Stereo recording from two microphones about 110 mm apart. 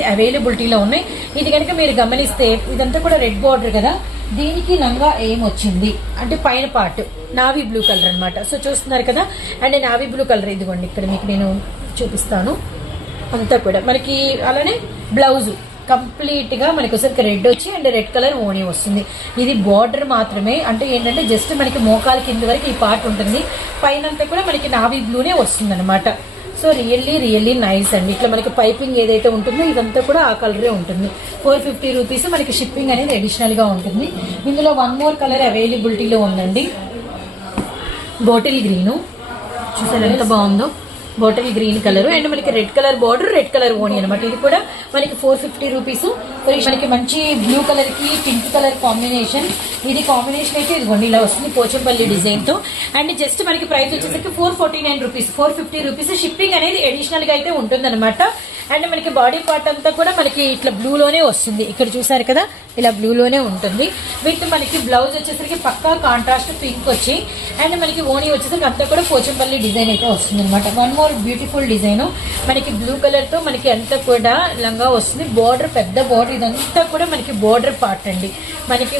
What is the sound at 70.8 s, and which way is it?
Speech, 45° right (ahead or behind).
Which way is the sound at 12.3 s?
30° right (ahead or behind).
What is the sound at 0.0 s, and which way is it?
A woman's voice, 20° right (ahead or behind).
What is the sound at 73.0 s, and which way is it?
A woman's voice, 25° right (ahead or behind).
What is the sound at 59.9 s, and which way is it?
A woman's voice, 30° right (ahead or behind).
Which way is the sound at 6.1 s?
30° right (ahead or behind).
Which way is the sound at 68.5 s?
35° right (ahead or behind).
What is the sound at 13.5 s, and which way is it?
A woman's voice, 45° right (ahead or behind).